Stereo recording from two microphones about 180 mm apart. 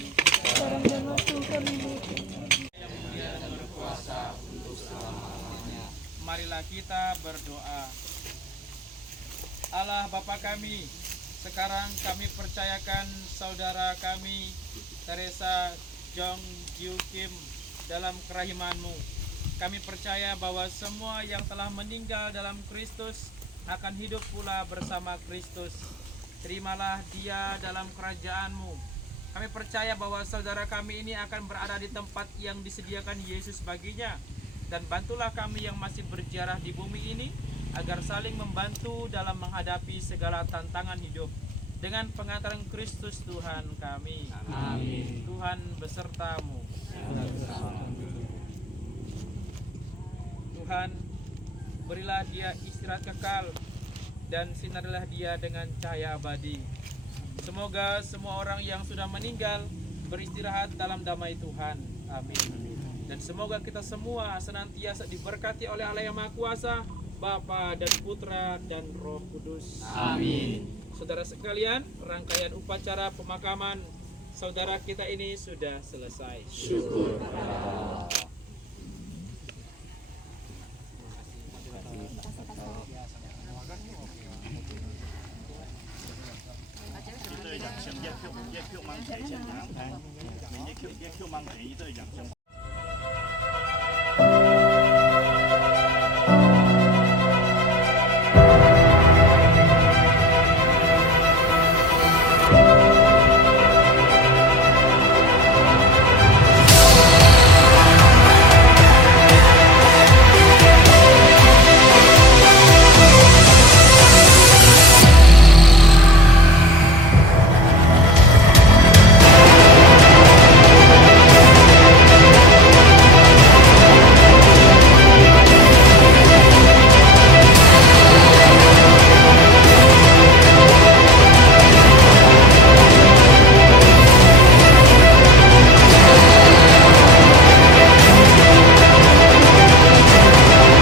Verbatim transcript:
Marilah kita berdoa. Allah Bapa kami, sekarang kami percayakan saudara kami Teresa Jong Jiu Kim dalam kerahiman-Mu. Kami percaya bahwa semua yang telah meninggal dalam Kristus akan hidup pula bersama Kristus. Terimalah dia dalam kerajaan-Mu. Kami percaya bahwa saudara kami ini akan berada di tempat yang disediakan Yesus baginya. Dan bantulah kami yang masih berjarah di bumi ini agar saling membantu dalam menghadapi segala tantangan hidup dengan pengantaran Kristus Tuhan kami. Amin. Tuhan besertamu. Tuhan, berilah dia istirahat kekal dan sinarilah dia dengan cahaya abadi. Semoga semua orang yang sudah meninggal beristirahat dalam damai Tuhan. Amin. Dan semoga kita semua senantiasa diberkati oleh Allah yang Maha Kuasa, Bapa dan Putra dan Roh Kudus. Amin. Saudara sekalian, rangkaian upacara pemakaman saudara kita ini sudah selesai. Syukur.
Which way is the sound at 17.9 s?
15° right (ahead or behind).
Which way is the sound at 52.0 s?
10° right (ahead or behind).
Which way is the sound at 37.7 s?
10° right (ahead or behind).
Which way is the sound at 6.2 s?
15° right (ahead or behind).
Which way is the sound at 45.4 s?
10° right (ahead or behind).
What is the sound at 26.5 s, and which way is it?
Speech, 15° right (ahead or behind).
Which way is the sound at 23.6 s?
20° right (ahead or behind).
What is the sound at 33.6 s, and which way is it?
Speech, 5° right (ahead or behind).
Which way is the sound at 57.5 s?
10° right (ahead or behind).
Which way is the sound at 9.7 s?
20° right (ahead or behind).